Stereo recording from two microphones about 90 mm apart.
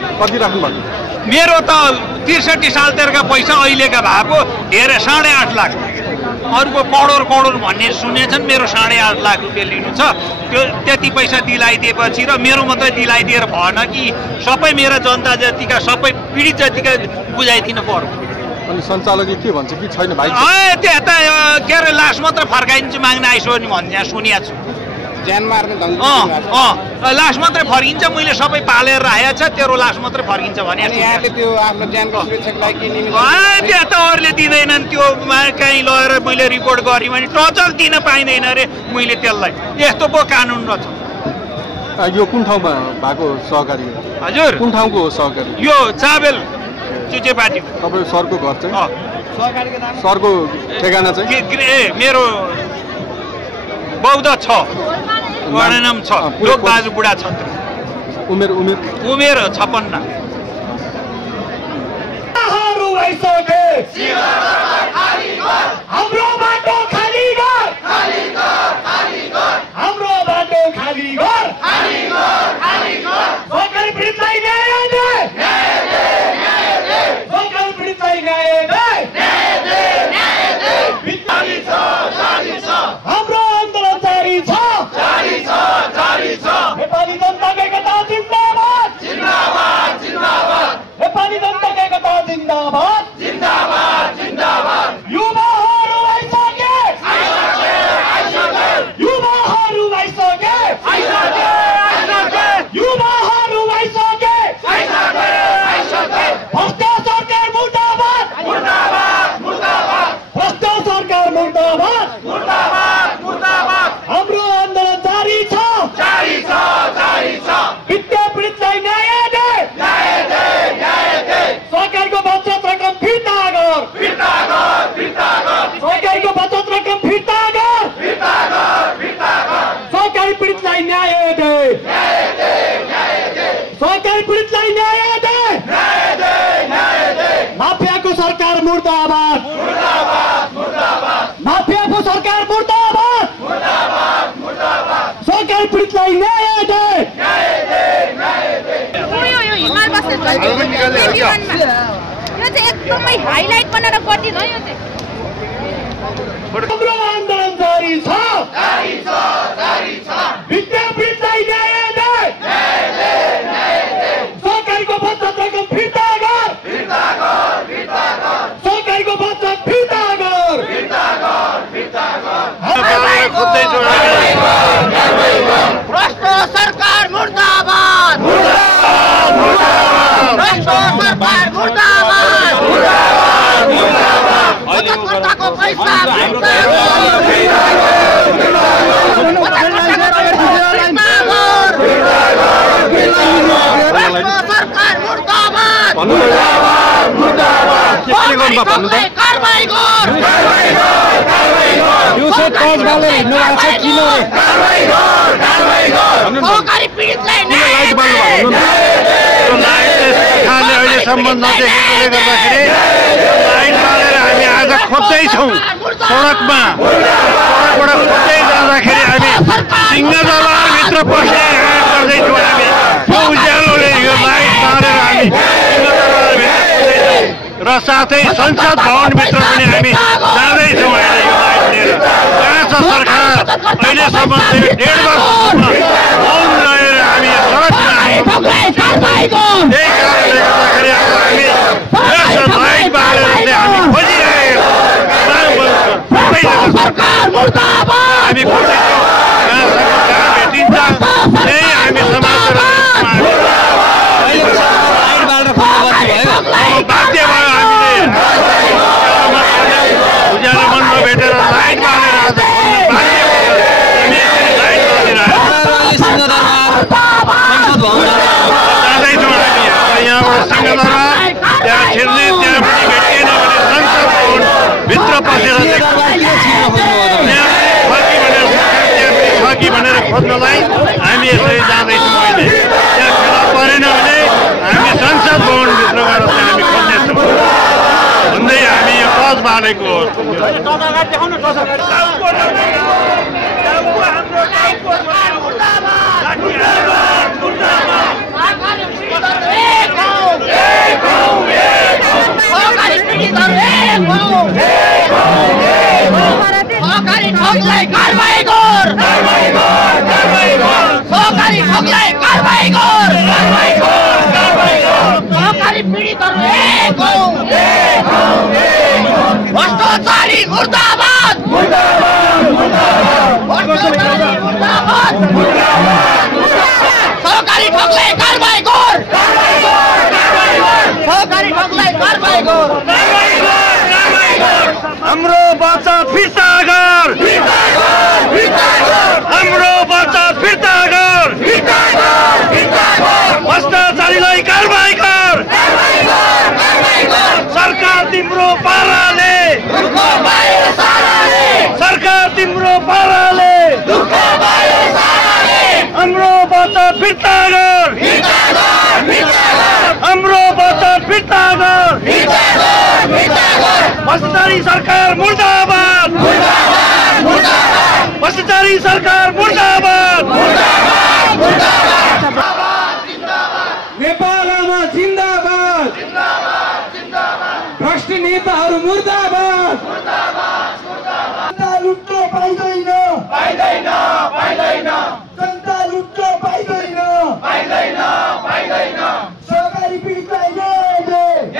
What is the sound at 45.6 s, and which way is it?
A man's voice, centre (ahead or behind).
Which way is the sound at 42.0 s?
50° left (ahead or behind).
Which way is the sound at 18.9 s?
50° left (ahead or behind).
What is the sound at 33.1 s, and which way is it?
A man's voice, 10° right (ahead or behind).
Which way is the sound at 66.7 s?
Centre (ahead or behind).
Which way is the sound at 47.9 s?
45° left (ahead or behind).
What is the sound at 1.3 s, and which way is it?
A man's voice, centre (ahead or behind).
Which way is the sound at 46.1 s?
5° right (ahead or behind).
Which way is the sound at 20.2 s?
Centre (ahead or behind).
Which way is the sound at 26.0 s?
Centre (ahead or behind).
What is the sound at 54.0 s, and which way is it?
A man's voice, 5° right (ahead or behind).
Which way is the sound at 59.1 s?
5° right (ahead or behind).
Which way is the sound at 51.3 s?
5° right (ahead or behind).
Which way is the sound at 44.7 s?
55° left (ahead or behind).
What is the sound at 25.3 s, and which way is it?
Speech, 90° left.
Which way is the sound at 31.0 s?
80° left.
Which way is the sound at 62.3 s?
Centre (ahead or behind).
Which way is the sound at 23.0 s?
Centre (ahead or behind).